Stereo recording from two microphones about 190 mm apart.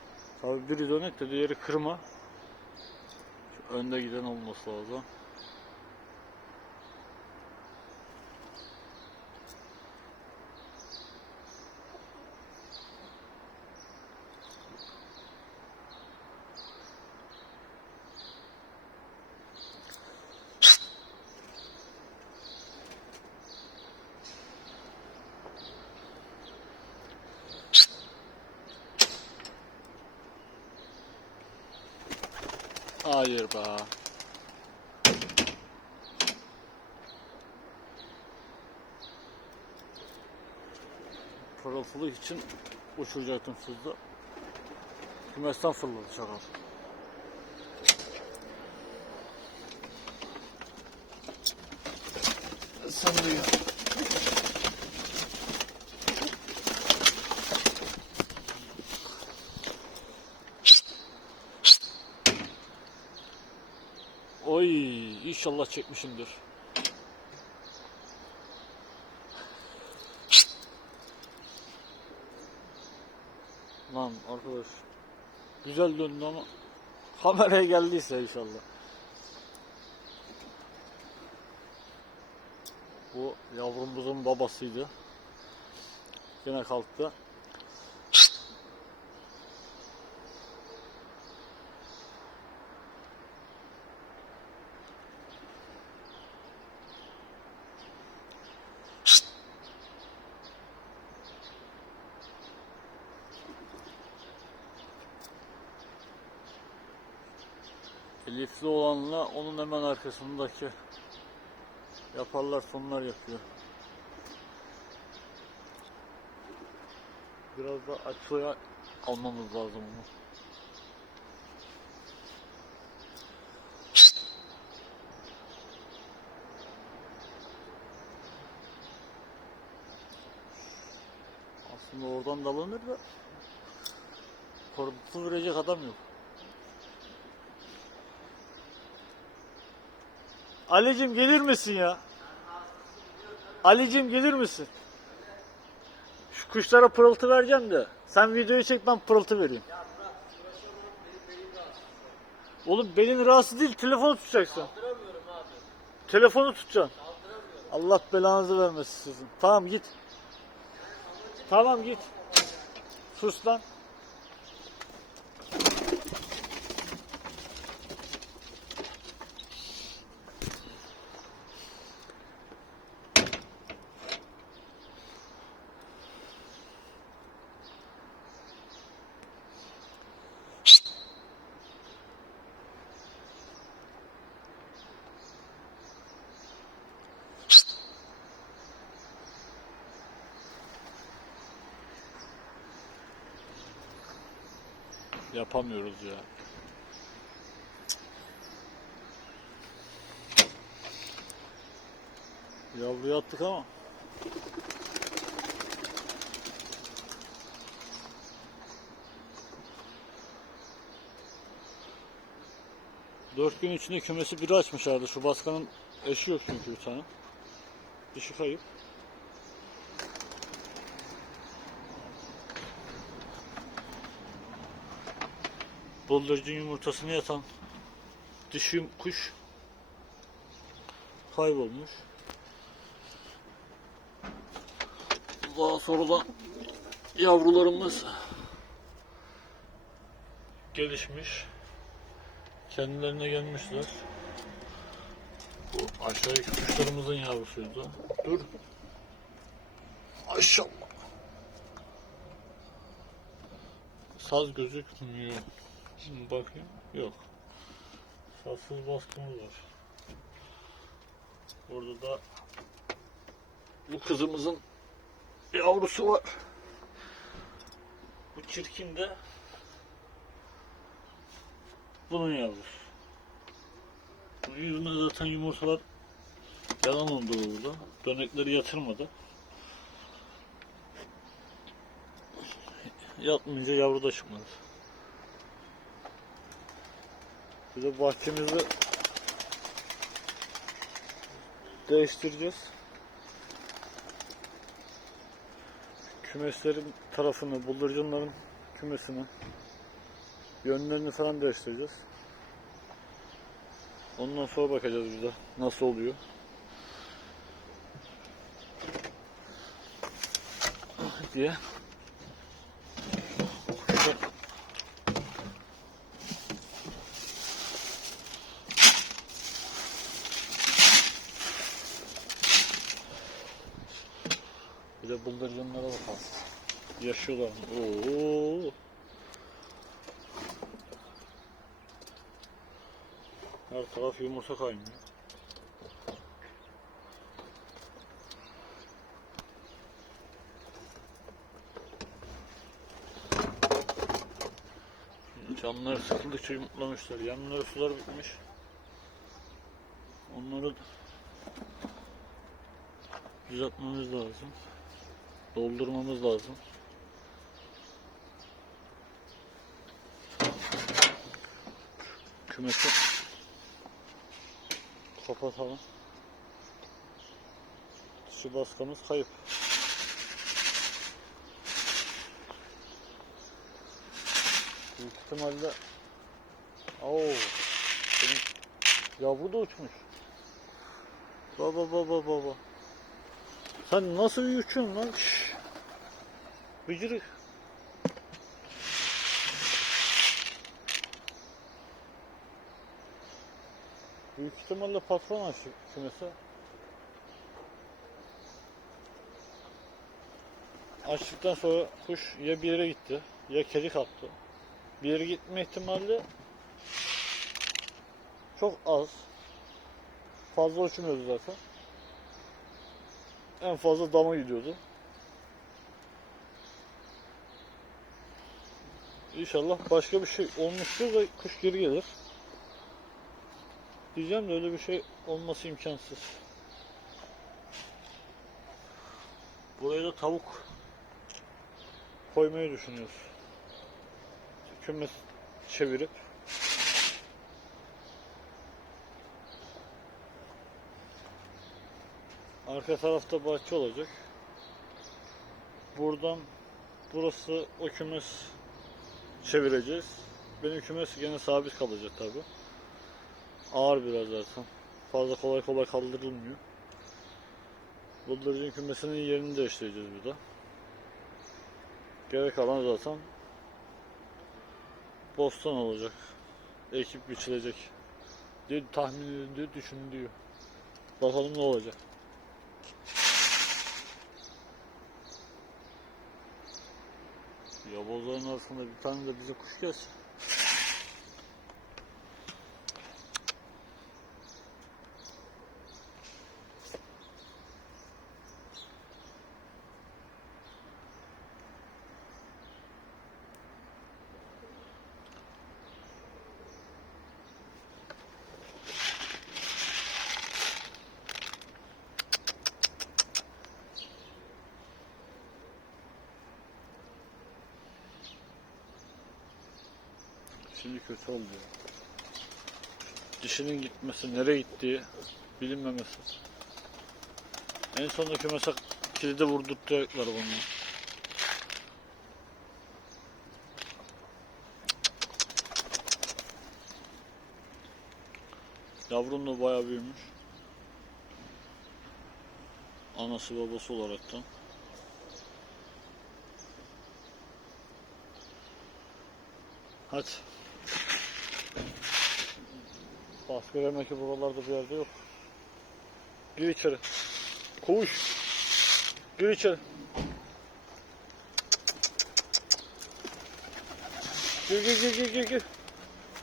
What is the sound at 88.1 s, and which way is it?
Owl, 20° left (ahead or behind).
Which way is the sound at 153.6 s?
10° left (ahead or behind).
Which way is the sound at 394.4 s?
20° right (ahead or behind).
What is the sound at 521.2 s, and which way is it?
Crumpling, 5° right (ahead or behind).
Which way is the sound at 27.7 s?
25° left (ahead or behind).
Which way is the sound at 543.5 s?
Centre (ahead or behind).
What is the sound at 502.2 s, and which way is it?
Rodents, 5° left (ahead or behind).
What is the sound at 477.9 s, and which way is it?
Speech, 5° right (ahead or behind).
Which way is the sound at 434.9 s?
10° right (ahead or behind).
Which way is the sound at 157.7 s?
20° left (ahead or behind).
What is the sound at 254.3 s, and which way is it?
Speech, 30° right (ahead or behind).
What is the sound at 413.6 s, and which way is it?
Speech, 10° right (ahead or behind).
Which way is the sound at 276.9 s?
25° left (ahead or behind).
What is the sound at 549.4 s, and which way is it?
Speech, 5° right (ahead or behind).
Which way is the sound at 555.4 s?
10° right (ahead or behind).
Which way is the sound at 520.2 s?
10° right (ahead or behind).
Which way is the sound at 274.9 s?
30° left (ahead or behind).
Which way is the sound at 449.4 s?
10° right (ahead or behind).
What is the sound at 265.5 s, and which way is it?
Speech, 10° right (ahead or behind).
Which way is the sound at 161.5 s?
30° left (ahead or behind).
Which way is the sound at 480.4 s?
10° right (ahead or behind).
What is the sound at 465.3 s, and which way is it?
A man's voice, 5° right (ahead or behind).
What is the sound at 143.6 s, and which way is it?
A man's voice, 25° left (ahead or behind).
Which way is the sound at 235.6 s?
20° left (ahead or behind).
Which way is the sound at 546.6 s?
10° right (ahead or behind).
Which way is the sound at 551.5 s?
15° right (ahead or behind).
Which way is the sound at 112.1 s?
20° left (ahead or behind).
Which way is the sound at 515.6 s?
5° left (ahead or behind).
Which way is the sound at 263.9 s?
5° left (ahead or behind).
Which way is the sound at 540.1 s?
Centre (ahead or behind).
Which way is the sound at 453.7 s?
10° right (ahead or behind).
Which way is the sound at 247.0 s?
Centre (ahead or behind).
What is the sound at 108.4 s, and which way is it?
Speech, 15° left (ahead or behind).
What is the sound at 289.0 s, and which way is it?
Bird, 30° right (ahead or behind).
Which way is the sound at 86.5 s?
20° left (ahead or behind).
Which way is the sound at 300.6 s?
20° left (ahead or behind).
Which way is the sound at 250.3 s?
15° right (ahead or behind).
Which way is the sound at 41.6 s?
15° left (ahead or behind).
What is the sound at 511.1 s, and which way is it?
Speech, 15° right (ahead or behind).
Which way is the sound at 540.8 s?
10° right (ahead or behind).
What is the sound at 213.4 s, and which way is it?
Speech, 40° left (ahead or behind).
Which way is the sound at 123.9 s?
20° left (ahead or behind).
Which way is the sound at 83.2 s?
15° left (ahead or behind).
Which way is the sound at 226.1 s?
5° right (ahead or behind).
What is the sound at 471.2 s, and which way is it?
Speech, 30° right (ahead or behind).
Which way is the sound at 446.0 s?
10° right (ahead or behind).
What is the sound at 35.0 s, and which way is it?
Door, 40° left (ahead or behind).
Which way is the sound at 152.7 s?
30° left (ahead or behind).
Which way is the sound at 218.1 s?
40° left (ahead or behind).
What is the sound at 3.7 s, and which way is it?
Speech, 10° left (ahead or behind).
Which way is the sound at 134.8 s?
25° left (ahead or behind).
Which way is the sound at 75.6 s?
25° left (ahead or behind).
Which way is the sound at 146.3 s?
10° left (ahead or behind).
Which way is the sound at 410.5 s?
20° right (ahead or behind).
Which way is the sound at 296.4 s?
10° left (ahead or behind).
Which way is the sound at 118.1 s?
10° left (ahead or behind).